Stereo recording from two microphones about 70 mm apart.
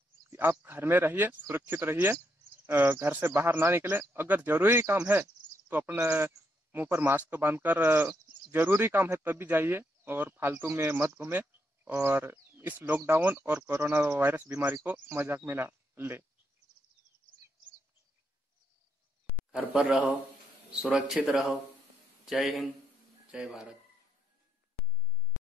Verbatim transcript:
आप घर में रहिए, सुरक्षित रहिए, घर से बाहर ना निकले। अगर जरूरी काम है तो अपने मुंह पर मास्क बांधकर, जरूरी काम है तभी जाइए और फालतू में मत घूमे और इस लॉकडाउन और कोरोना वायरस बीमारी को मजाक में ना ले। घर पर रहो, सुरक्षित रहो। जय हिंद, जय भारत।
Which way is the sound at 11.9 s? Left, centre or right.
Right.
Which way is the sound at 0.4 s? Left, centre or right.
Right.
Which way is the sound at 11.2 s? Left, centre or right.
Right.